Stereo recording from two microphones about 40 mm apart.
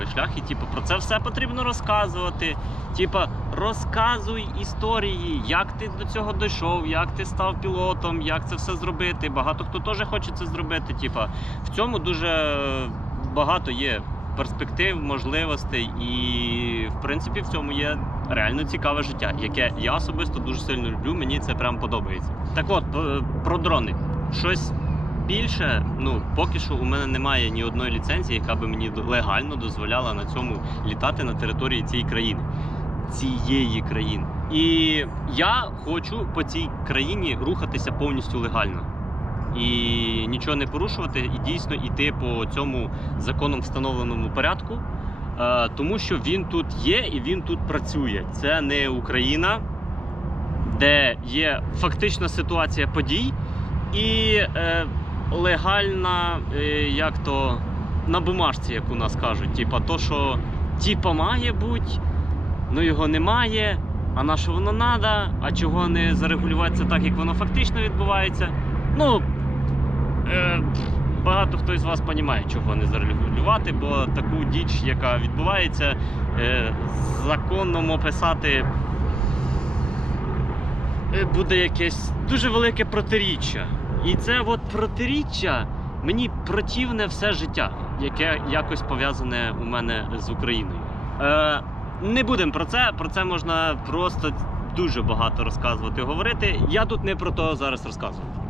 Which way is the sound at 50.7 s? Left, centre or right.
Left.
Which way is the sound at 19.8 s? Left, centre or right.
Left.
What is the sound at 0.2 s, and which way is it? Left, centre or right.
Speech, left.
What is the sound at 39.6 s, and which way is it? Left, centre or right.
Speech, left.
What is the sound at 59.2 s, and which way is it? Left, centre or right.
Speech, left.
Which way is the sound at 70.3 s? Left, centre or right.
Left.